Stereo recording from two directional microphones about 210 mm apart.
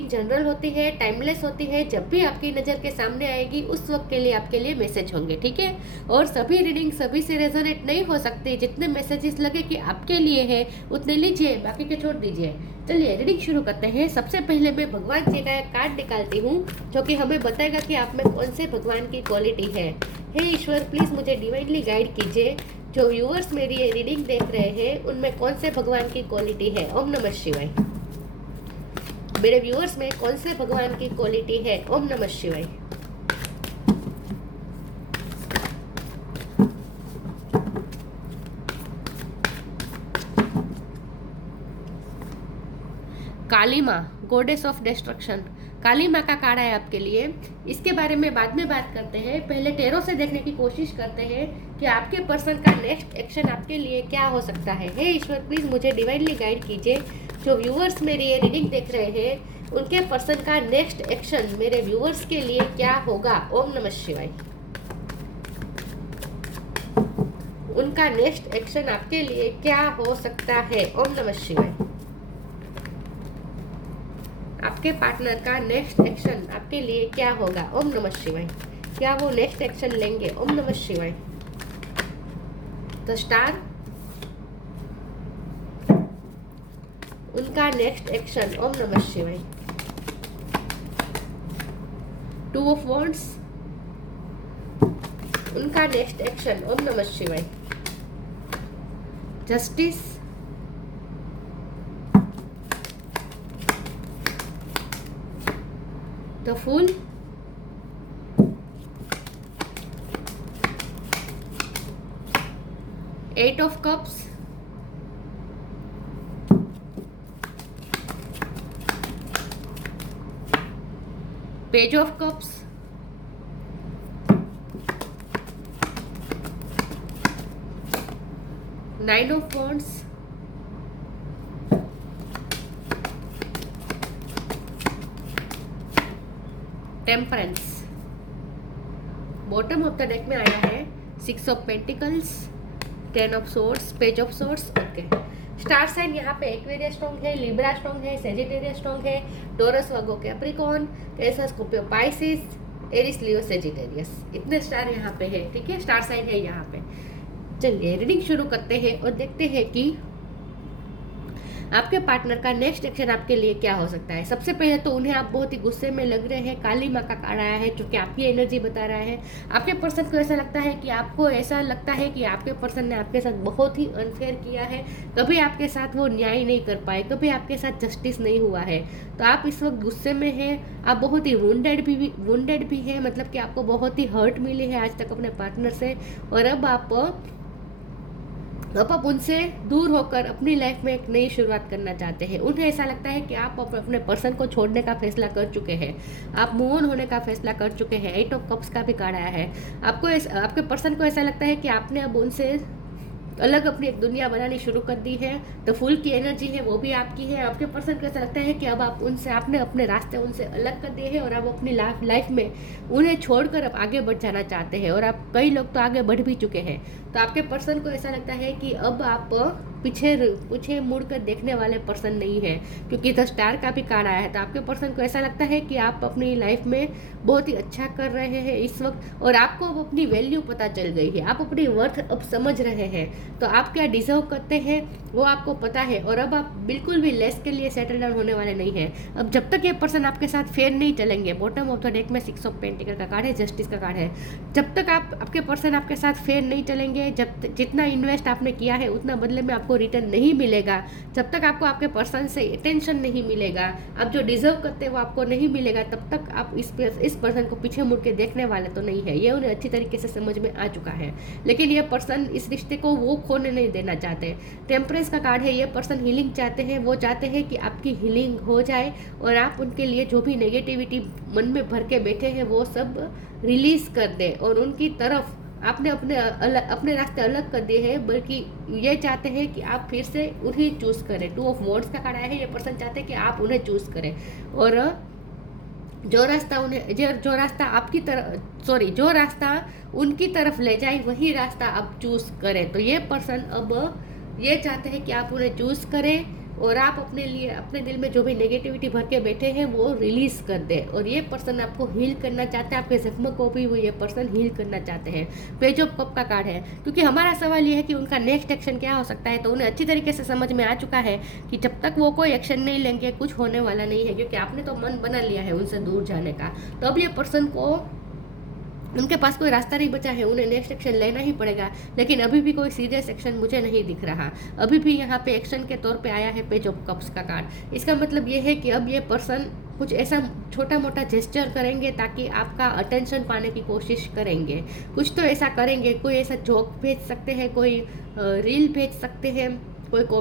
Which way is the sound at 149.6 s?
45° right (ahead or behind).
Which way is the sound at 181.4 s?
45° right (ahead or behind).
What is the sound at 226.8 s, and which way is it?
A woman's voice, 45° right (ahead or behind).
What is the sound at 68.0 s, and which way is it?
A woman's voice, 40° right (ahead or behind).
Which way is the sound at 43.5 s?
50° right (ahead or behind).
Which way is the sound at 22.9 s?
40° right (ahead or behind).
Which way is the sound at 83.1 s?
45° right (ahead or behind).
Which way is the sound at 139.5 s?
50° right (ahead or behind).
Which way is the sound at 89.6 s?
5° left (ahead or behind).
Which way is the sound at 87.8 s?
40° right (ahead or behind).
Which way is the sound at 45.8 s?
50° right (ahead or behind).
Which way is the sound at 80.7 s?
40° right (ahead or behind).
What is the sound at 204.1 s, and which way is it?
A woman's voice, 45° right (ahead or behind).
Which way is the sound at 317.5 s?
50° right (ahead or behind).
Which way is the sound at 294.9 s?
50° right (ahead or behind).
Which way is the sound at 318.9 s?
55° right (ahead or behind).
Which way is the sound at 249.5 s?
45° right (ahead or behind).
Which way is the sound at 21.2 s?
40° right (ahead or behind).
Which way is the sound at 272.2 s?
45° right (ahead or behind).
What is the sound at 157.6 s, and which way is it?
Speech, 45° right (ahead or behind).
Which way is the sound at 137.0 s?
50° right (ahead or behind).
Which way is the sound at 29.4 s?
45° right (ahead or behind).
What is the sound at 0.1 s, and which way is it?
A woman's voice, 40° right (ahead or behind).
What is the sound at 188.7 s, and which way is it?
A woman's voice, 45° right (ahead or behind).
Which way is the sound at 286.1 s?
45° right (ahead or behind).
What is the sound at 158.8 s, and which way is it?
A woman's voice, 45° right (ahead or behind).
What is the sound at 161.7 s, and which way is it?
A woman's voice, 45° right (ahead or behind).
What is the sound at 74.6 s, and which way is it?
A woman's voice, 50° right (ahead or behind).